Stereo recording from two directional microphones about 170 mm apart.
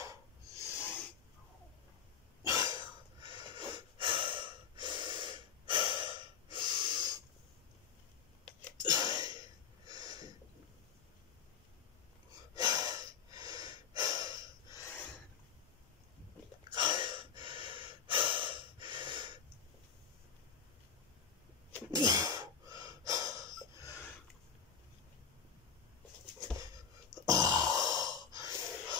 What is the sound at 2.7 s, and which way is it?
Breathing, 25° right (ahead or behind).